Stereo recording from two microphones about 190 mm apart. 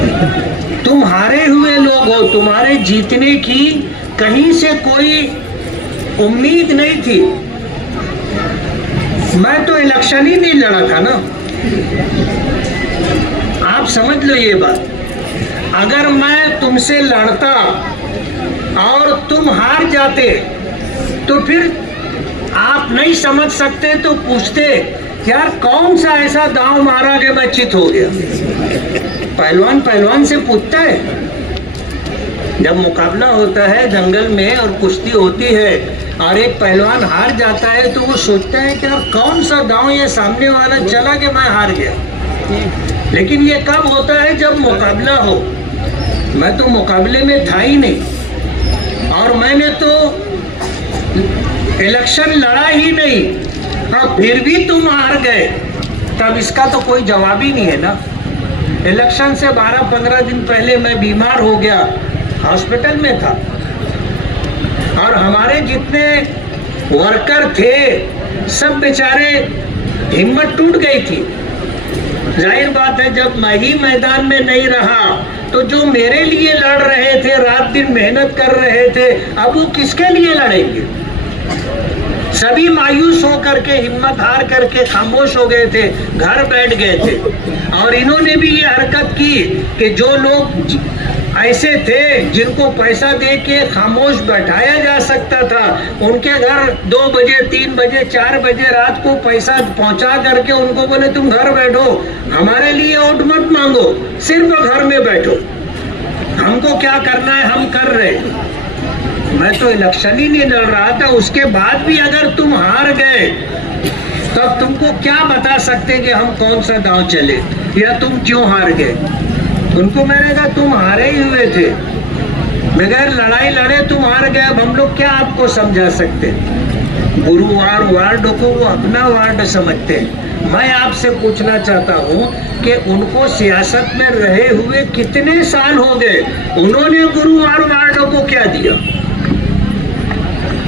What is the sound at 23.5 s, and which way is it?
Speech, 60° left (ahead or behind).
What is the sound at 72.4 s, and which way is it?
A man's voice, 60° left (ahead or behind).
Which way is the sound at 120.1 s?
60° left (ahead or behind).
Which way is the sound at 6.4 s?
65° left (ahead or behind).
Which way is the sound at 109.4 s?
55° left (ahead or behind).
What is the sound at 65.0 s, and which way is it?
A man's voice, 60° left (ahead or behind).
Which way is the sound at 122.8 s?
60° left (ahead or behind).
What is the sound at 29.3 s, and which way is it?
Speech, 65° left (ahead or behind).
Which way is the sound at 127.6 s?
55° left (ahead or behind).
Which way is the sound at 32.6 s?
65° left (ahead or behind).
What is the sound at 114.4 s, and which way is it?
A man's voice, 55° left (ahead or behind).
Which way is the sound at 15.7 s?
60° left (ahead or behind).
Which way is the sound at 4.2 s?
60° left (ahead or behind).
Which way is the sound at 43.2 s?
60° left (ahead or behind).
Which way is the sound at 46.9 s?
65° left (ahead or behind).